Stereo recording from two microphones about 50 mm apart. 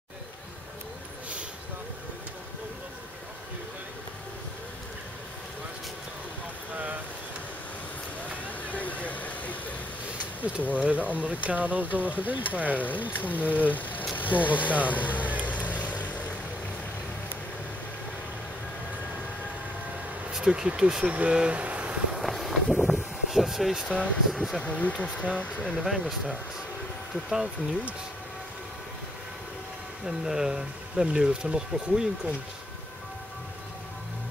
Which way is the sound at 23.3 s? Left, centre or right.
Centre.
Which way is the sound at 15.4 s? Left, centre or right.
Left.